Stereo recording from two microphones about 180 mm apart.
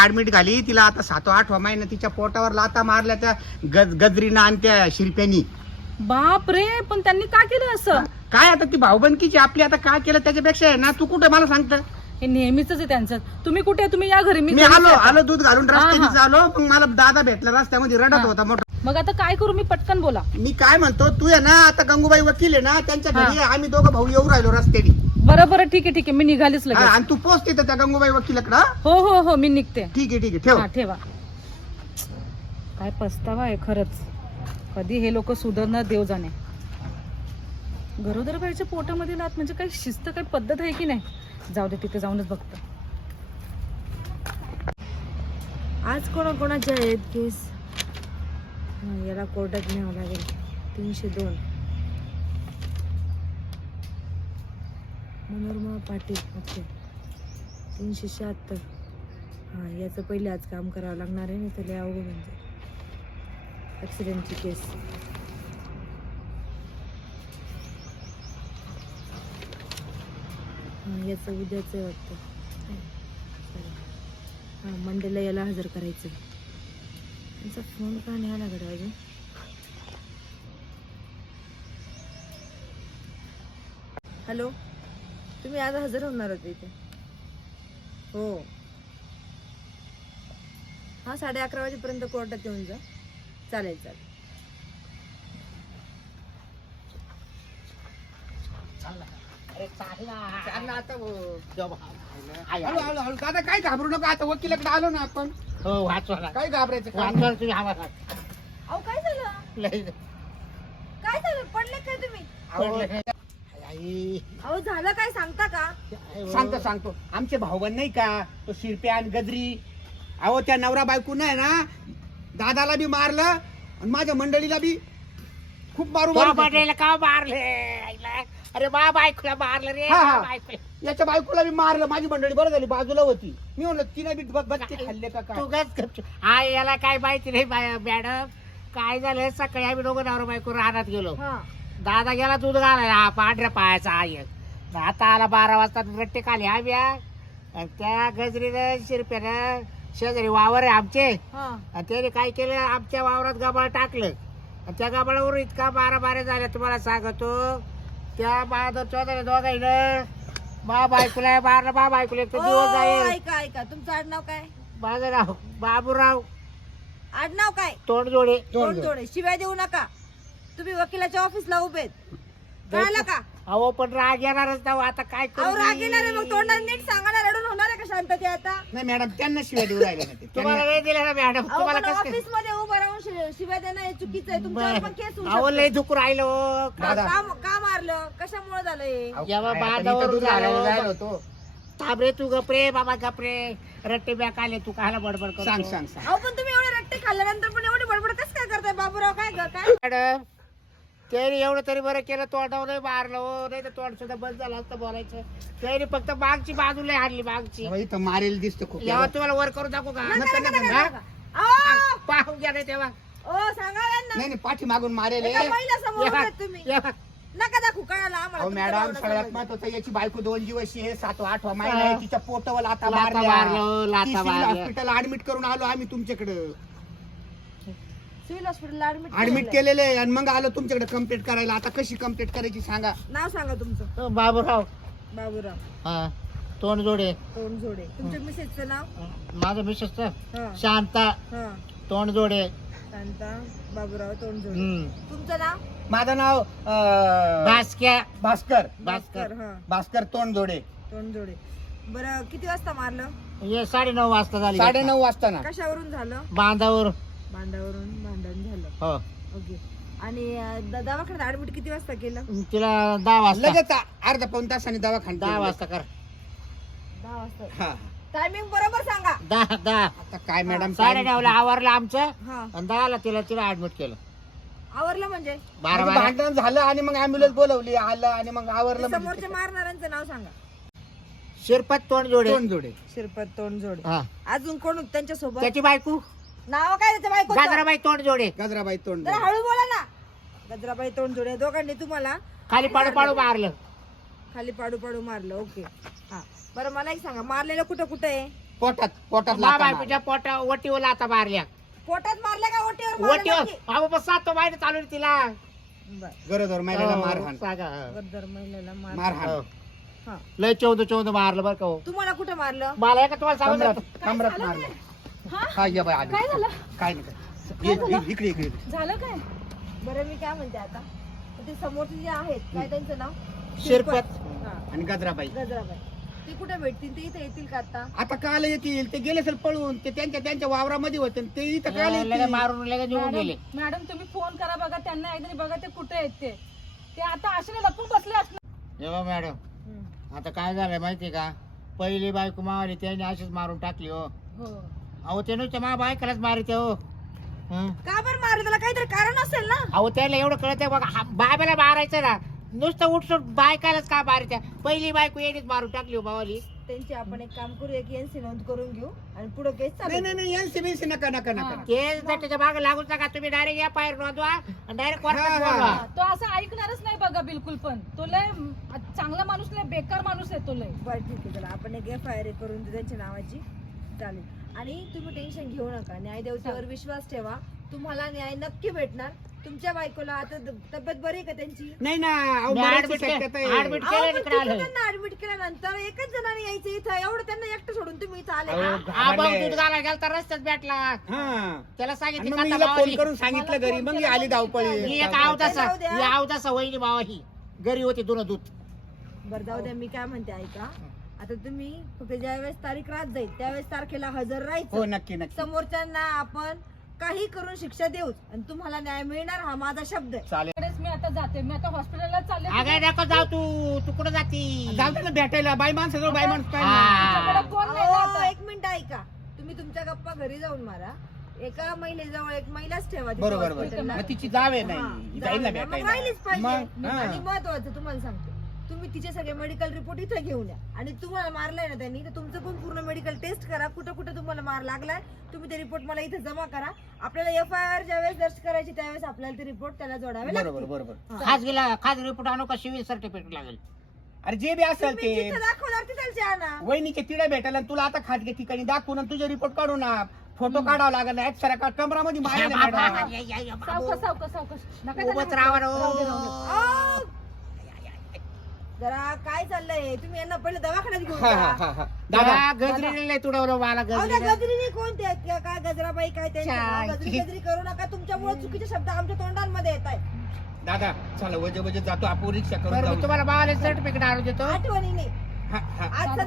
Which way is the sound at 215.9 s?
10° right (ahead or behind).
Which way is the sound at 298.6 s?
15° right (ahead or behind).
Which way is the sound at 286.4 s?
Centre (ahead or behind).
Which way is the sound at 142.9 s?
5° right (ahead or behind).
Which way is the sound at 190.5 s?
Centre (ahead or behind).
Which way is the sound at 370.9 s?
5° left (ahead or behind).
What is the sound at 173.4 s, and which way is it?
A man's voice, 10° right (ahead or behind).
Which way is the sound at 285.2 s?
10° right (ahead or behind).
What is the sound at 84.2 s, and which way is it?
Speech, 10° right (ahead or behind).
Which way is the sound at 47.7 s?
Centre (ahead or behind).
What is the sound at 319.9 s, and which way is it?
Speech, centre (ahead or behind).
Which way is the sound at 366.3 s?
55° right (ahead or behind).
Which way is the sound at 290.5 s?
5° left (ahead or behind).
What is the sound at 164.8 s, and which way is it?
Speech, 10° right (ahead or behind).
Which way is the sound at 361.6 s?
Centre (ahead or behind).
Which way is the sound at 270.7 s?
5° right (ahead or behind).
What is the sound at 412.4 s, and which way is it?
Speech, centre (ahead or behind).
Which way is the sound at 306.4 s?
15° right (ahead or behind).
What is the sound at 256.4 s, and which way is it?
Speech, 5° right (ahead or behind).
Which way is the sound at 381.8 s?
10° right (ahead or behind).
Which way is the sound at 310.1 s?
Centre (ahead or behind).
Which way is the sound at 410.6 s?
55° right (ahead or behind).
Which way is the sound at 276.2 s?
15° right (ahead or behind).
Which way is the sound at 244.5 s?
5° right (ahead or behind).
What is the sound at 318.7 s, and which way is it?
Speech, 15° right (ahead or behind).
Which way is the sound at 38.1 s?
5° right (ahead or behind).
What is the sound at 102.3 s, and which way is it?
Speech, centre (ahead or behind).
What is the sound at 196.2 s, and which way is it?
Speech, 5° left (ahead or behind).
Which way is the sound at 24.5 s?
10° right (ahead or behind).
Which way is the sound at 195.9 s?
10° right (ahead or behind).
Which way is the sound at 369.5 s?
55° right (ahead or behind).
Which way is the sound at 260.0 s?
5° left (ahead or behind).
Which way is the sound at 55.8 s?
Centre (ahead or behind).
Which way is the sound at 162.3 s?
Centre (ahead or behind).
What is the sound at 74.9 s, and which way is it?
Speech, centre (ahead or behind).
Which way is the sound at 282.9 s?
Centre (ahead or behind).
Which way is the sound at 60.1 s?
5° right (ahead or behind).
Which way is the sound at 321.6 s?
Centre (ahead or behind).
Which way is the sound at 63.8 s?
50° right (ahead or behind).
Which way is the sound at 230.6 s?
Centre (ahead or behind).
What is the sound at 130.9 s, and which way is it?
A woman's voice, 20° right (ahead or behind).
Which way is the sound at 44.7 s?
35° left (ahead or behind).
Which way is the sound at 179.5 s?
Centre (ahead or behind).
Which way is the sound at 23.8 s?
10° right (ahead or behind).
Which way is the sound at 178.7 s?
15° right (ahead or behind).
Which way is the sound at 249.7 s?
15° right (ahead or behind).